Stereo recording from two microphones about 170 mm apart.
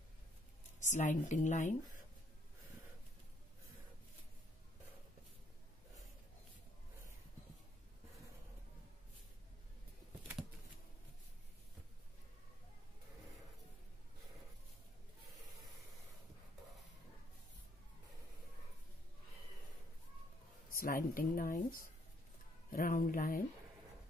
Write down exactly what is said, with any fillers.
slanting line, slanting lines, round line,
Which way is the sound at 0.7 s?
45° left (ahead or behind).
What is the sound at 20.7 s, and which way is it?
Speech, 55° left (ahead or behind).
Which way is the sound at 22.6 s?
55° left (ahead or behind).